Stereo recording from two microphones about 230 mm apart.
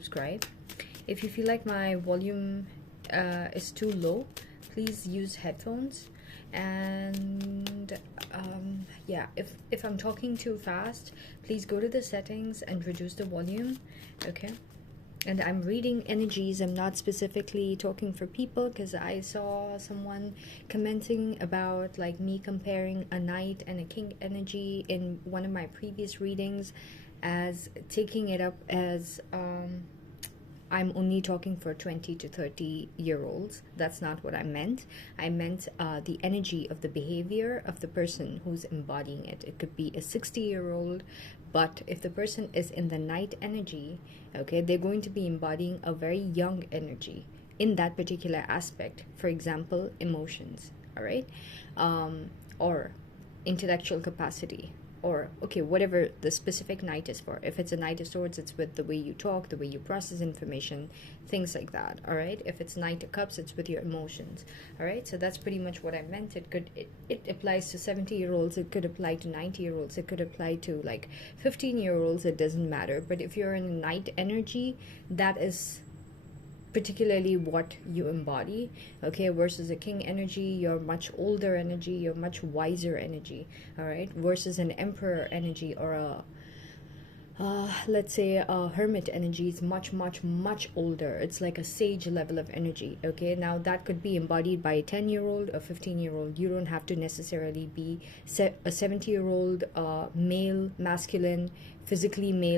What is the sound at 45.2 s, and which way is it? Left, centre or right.
A woman's voice, left.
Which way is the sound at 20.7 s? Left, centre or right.
Left.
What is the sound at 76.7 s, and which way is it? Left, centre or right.
A woman's voice, left.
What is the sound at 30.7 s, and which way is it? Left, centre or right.
A woman's voice, left.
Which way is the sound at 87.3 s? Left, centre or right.
Left.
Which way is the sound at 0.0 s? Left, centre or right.
Left.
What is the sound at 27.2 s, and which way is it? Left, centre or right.
A woman's voice, left.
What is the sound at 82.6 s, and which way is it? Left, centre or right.
A woman's voice, left.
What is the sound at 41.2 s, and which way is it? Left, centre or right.
A woman's voice, left.